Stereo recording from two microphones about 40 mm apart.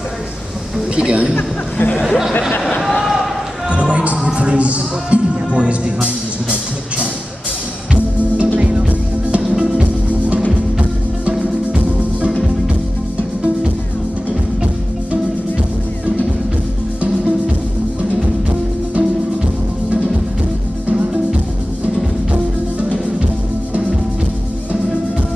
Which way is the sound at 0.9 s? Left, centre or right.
Right.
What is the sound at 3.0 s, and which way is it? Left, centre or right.
Run, centre.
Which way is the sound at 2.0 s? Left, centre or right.
Centre.